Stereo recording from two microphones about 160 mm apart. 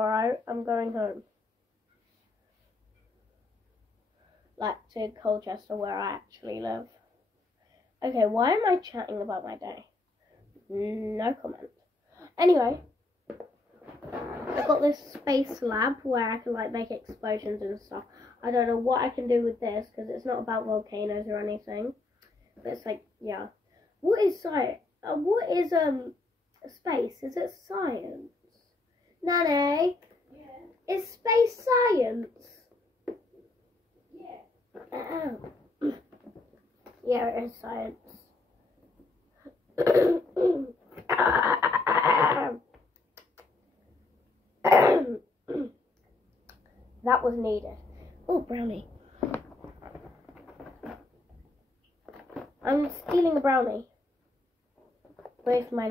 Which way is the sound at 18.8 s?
25° right (ahead or behind).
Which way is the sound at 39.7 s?
20° right (ahead or behind).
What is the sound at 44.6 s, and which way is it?
Throat clearing, 20° right (ahead or behind).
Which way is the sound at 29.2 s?
25° right (ahead or behind).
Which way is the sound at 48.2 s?
30° right (ahead or behind).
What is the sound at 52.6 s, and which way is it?
A child's voice, 20° right (ahead or behind).